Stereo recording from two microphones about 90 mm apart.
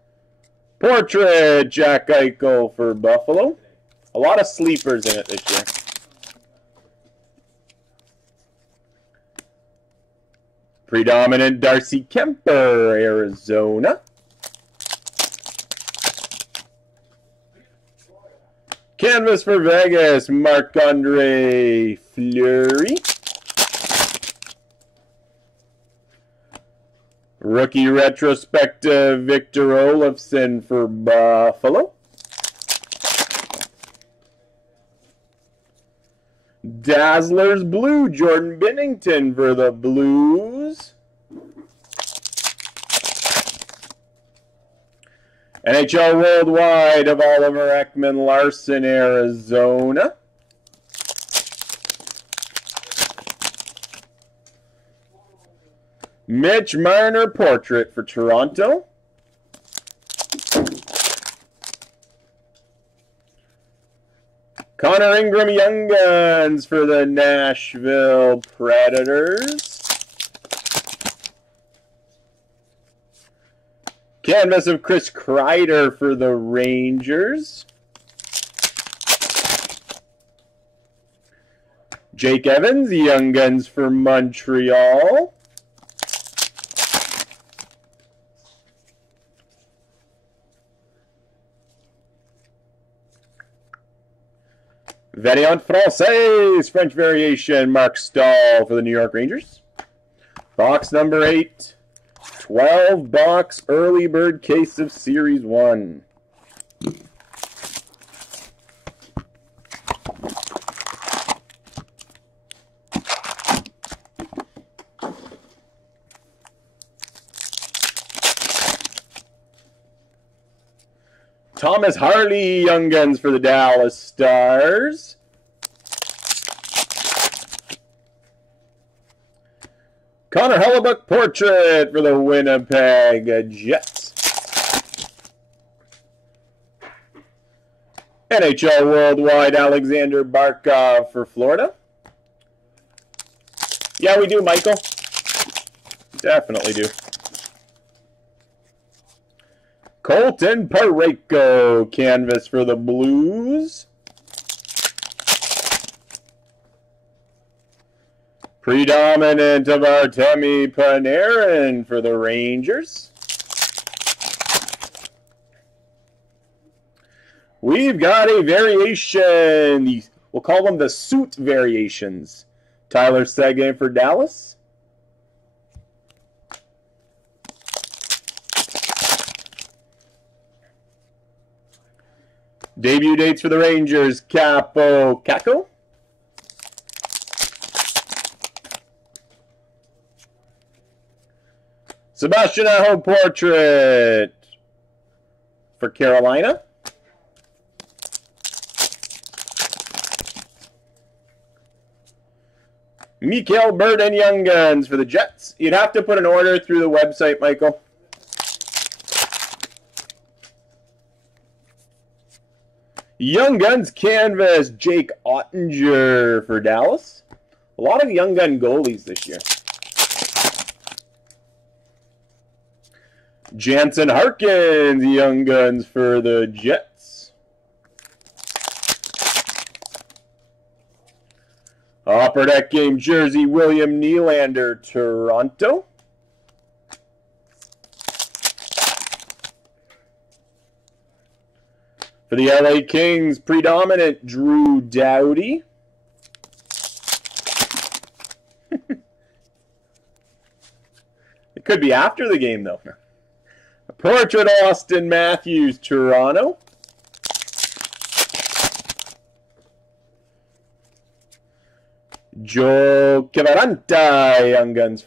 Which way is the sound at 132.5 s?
10° right (ahead or behind).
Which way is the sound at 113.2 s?
5° left (ahead or behind).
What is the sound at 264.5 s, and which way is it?
Speech, 20° right (ahead or behind).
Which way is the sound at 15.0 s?
Centre (ahead or behind).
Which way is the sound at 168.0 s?
15° right (ahead or behind).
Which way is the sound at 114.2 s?
10° right (ahead or behind).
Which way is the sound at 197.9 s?
20° right (ahead or behind).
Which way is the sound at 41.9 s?
10° right (ahead or behind).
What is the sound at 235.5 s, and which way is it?
Speech, centre (ahead or behind).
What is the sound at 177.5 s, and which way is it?
Crumpling, 10° right (ahead or behind).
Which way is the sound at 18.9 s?
10° right (ahead or behind).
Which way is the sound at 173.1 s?
20° right (ahead or behind).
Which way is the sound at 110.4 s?
15° right (ahead or behind).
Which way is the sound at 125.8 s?
15° right (ahead or behind).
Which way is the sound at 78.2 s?
5° right (ahead or behind).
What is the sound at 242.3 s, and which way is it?
Speech, 5° right (ahead or behind).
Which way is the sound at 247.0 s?
10° right (ahead or behind).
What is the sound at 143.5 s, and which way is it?
Crumpling, 10° right (ahead or behind).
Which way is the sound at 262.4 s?
5° right (ahead or behind).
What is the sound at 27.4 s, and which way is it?
A man's voice, centre (ahead or behind).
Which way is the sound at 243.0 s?
5° right (ahead or behind).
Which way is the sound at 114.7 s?
65° left (ahead or behind).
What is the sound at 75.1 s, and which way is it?
Speech, 25° right (ahead or behind).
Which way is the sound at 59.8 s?
5° right (ahead or behind).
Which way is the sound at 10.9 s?
5° right (ahead or behind).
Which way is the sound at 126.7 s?
5° right (ahead or behind).